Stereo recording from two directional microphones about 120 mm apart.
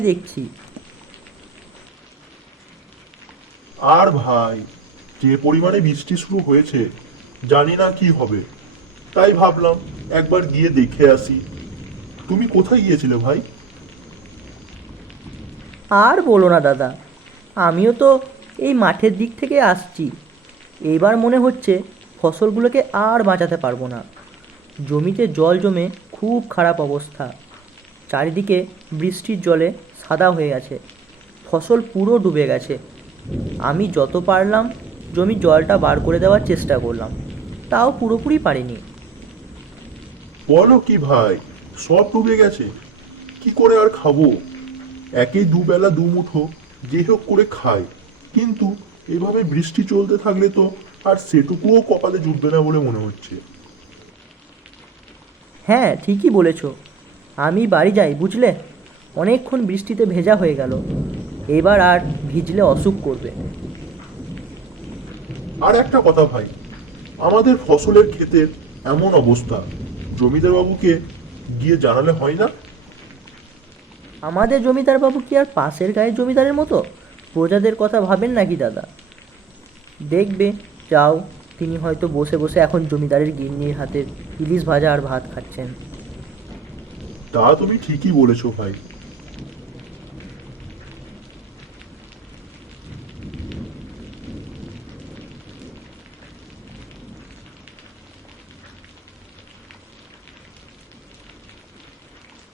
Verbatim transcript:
দেখছি। আর ভাই, যে পরিমাণে বৃষ্টি শুরু হয়েছে জানি না কি হবে, তাই ভাবলাম একবার গিয়ে দেখে আসি। তুমি কোথায় গিয়েছিলে ভাই? আর বলো না দাদা, আমিও তো এই মাঠের দিক থেকে আসছি। এবার মনে হচ্ছে ফসলগুলোকে আর বাঁচাতে পারবো না। জমিতে জল জমে খুব খারাপ অবস্থা, চারিদিকে বৃষ্টির জলে সাদা হয়ে গেছে, ফসল পুরো ডুবে গেছে। আমি যত পারলাম জমি জলটা বার করে দেওয়ার চেষ্টা করলাম, তাও পুরোপুরি পারিনি। বলো কি ভাই, সব ডুবে গেছে? কি করে আর খাবো? একই দুবেলা দুমুঠো যে হোক করে খাই, কিন্তু এভাবে বৃষ্টি চলতে থাকলে তো আর সেটুকুও কপালে জুটবে না বলে মনে হচ্ছে। হ্যাঁ, ঠিকই বলেছ। আমি বাড়ি যাই, বুঝলে? অনেকক্ষণ বৃষ্টিতে ভেজা হয়ে গেল, এবার আর ভিজলে অসুখ করবে। আর একটা কথা ভাই, আমাদের ফসলের ক্ষেতের এমন অবস্থা, জমিদার বাবুকে গিয়ে জানালে হয় না? আমাদের জমিদার বাবু কি আর পাশের গায়ের জমিদারের মতো প্রজাদের কথা ভাবেন নাকি দাদা? দেখবে যাও, তিনি হয়তো বসে বসে এখন জমিদারের গিন্নির হাতের ইলিশ ভাজা আর ভাত খাচ্ছেন। তা তুমি ঠিকই বলেছো ভাই।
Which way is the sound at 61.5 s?
15° right (ahead or behind).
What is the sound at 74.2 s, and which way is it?
Speech, 10° right (ahead or behind).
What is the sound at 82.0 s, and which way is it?
Speech, 15° right (ahead or behind).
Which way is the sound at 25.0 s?
10° right (ahead or behind).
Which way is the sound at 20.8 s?
15° right (ahead or behind).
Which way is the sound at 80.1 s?
15° right (ahead or behind).